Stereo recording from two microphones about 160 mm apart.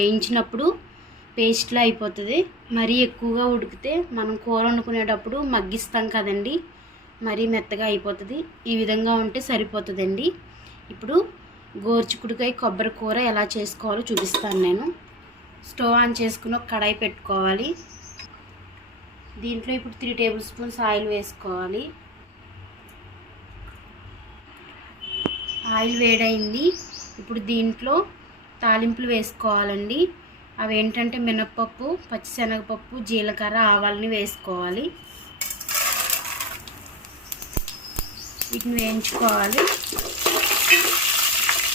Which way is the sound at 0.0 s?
50° right (ahead or behind).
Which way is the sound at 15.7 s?
90° right.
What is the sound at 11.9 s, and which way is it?
A woman's voice, 55° right (ahead or behind).